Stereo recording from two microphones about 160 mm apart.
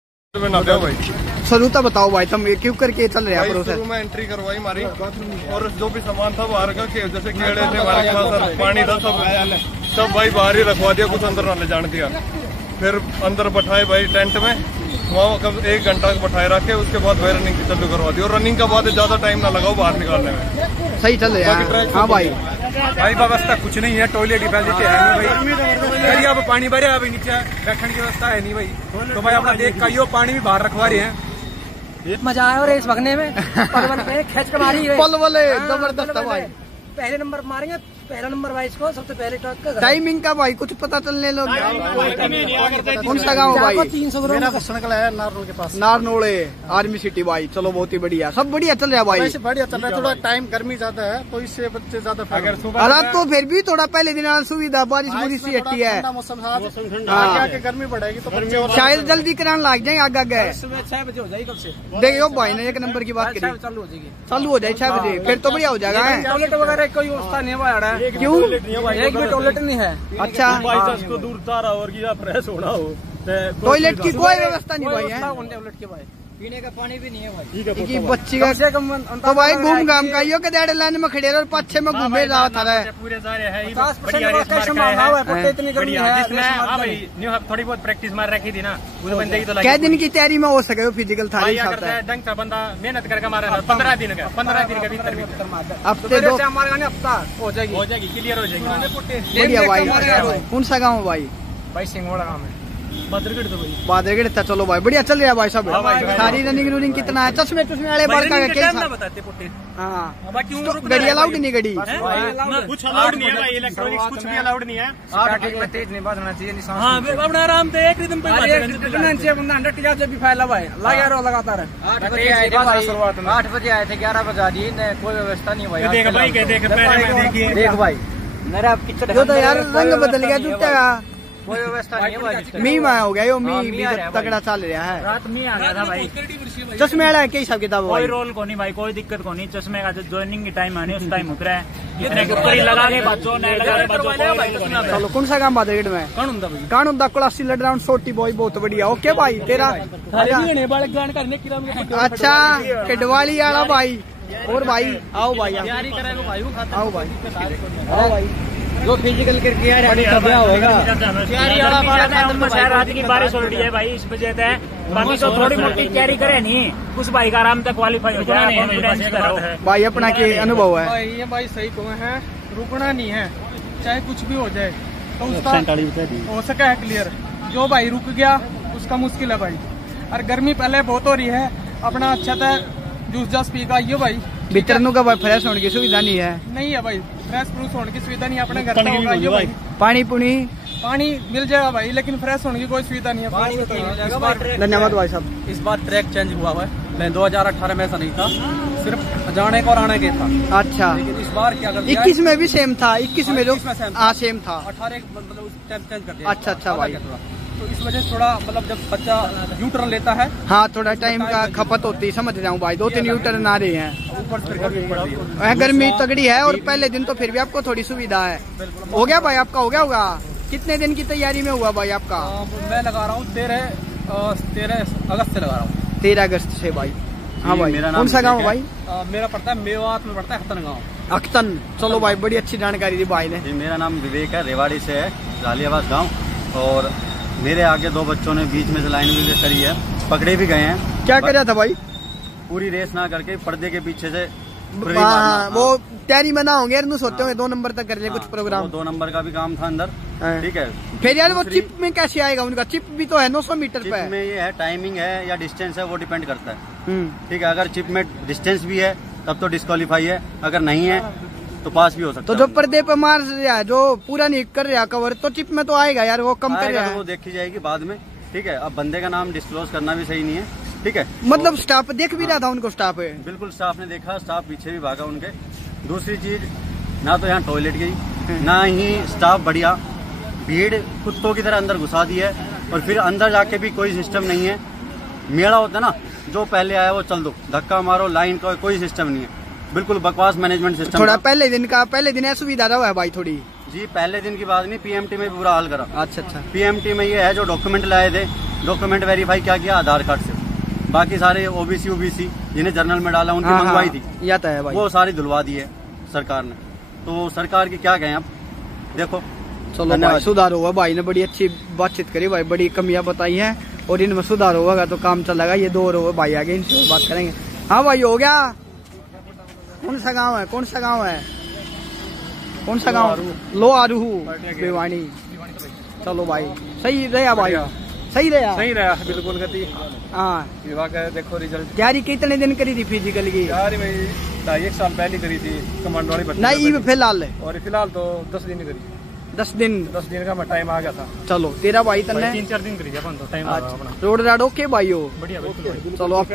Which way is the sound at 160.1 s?
40° left (ahead or behind).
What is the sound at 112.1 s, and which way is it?
Speech, 10° left (ahead or behind).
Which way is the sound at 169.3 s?
10° right (ahead or behind).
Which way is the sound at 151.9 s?
5° right (ahead or behind).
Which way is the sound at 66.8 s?
Centre (ahead or behind).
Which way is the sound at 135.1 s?
20° left (ahead or behind).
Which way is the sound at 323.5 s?
5° right (ahead or behind).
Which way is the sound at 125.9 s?
50° right (ahead or behind).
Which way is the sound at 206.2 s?
5° right (ahead or behind).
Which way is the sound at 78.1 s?
Centre (ahead or behind).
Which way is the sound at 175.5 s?
50° right (ahead or behind).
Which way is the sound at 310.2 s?
5° right (ahead or behind).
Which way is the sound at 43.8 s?
20° left (ahead or behind).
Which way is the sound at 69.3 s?
20° right (ahead or behind).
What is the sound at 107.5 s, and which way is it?
Speech, 10° left (ahead or behind).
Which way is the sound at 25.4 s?
75° left (ahead or behind).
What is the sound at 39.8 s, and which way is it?
Speech, 10° right (ahead or behind).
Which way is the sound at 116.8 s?
5° right (ahead or behind).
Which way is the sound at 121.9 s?
60° left (ahead or behind).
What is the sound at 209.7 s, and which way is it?
Speech, 5° right (ahead or behind).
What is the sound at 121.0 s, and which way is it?
A man's voice, 25° right (ahead or behind).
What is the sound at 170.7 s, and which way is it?
Speech, centre (ahead or behind).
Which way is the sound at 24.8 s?
10° left (ahead or behind).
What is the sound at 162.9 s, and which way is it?
Speech, 5° right (ahead or behind).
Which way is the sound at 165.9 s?
20° left (ahead or behind).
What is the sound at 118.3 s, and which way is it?
A man's voice, 70° right (ahead or behind).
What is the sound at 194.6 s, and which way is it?
A man's voice, 15° right (ahead or behind).